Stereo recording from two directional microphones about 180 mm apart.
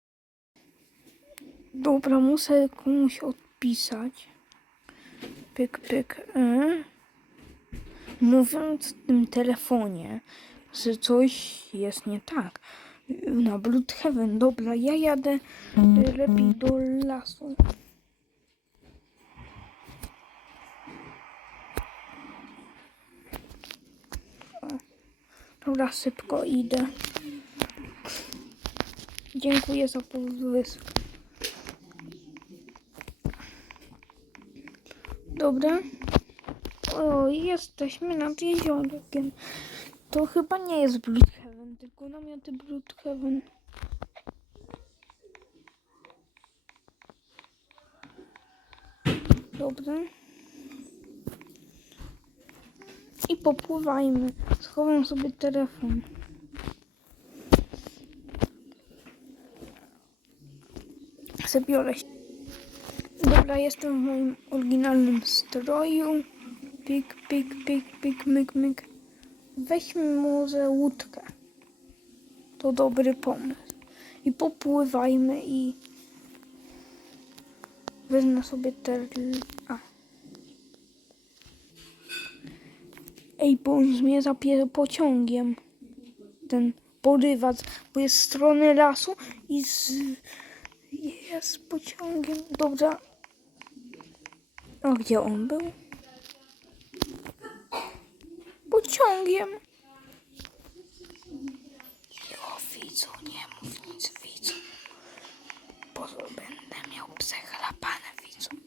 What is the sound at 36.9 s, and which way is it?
Speech, centre (ahead or behind).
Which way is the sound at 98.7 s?
Centre (ahead or behind).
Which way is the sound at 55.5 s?
Centre (ahead or behind).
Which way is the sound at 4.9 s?
Centre (ahead or behind).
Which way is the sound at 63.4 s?
Centre (ahead or behind).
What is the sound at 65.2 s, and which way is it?
Speech, centre (ahead or behind).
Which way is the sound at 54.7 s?
15° left (ahead or behind).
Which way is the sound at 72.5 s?
Centre (ahead or behind).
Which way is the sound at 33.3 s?
10° right (ahead or behind).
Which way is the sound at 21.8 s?
45° right (ahead or behind).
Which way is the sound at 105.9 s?
5° left (ahead or behind).